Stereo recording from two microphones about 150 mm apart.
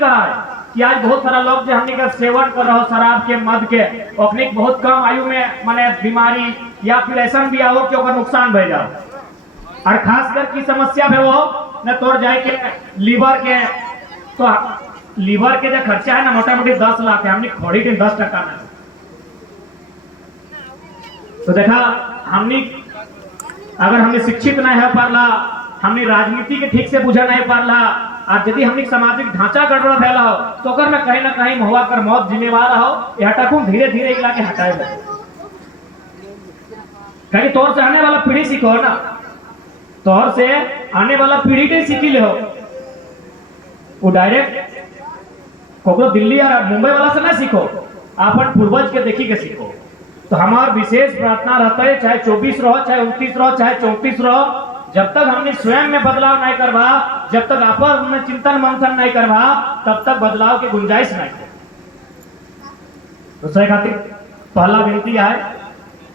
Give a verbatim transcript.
कि आज बहुत सारा लोग जो हमने का सेवन कर रहा हो शराब के मद के अपनी बहुत कम आयु में माने बीमारी या फिर ऐसा भी आओ कि ओकर नुकसान भय जाओ और खासकर की समस्या है वो न तोड़ जाए के लीवर के तो लीवर के जो खर्चा है ना मोटा मोटी दस लाख है हमने थोड़ी दिन दस टका में तो देखा हमने अगर हमने शिक्षित नहीं है पारला हमने राजनीति के ठीक से बुझा नहीं पारला और यदि हमने सामाजिक ढांचा गड़बड़ फैला हो तो अगर मैं कहीं ना कहीं महुआ कर मौत जिम्मेवार हो हटा धीरे धीरे इला के हटाए कहीं तौर से आने वाला पीढ़ी सीखो ना तौर से आने वाला पीढ़ी के सीखी ले हो वो डायरेक्ट को दिल्ली और मुंबई वाला से ना सीखो अपन पूर्वज के देखी के सीखो। तो हमारा विशेष प्रार्थना रहता है चाहे चौबीस रहो चाहे उनतीस रहो चाहे चौंतीस रहो जब तक हमने स्वयं में बदलाव नहीं करवा जब तक आपस में चिंतन मंथन नहीं करवा तब तक बदलाव की गुंजाइश नहीं है। तो सही खातिर पहला विनती है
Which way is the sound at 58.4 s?
35° right (ahead or behind).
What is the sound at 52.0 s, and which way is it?
A man's voice, 35° right (ahead or behind).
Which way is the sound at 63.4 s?
30° right (ahead or behind).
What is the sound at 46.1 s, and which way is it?
A man's voice, 30° right (ahead or behind).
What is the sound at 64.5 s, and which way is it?
A man's voice, 45° right (ahead or behind).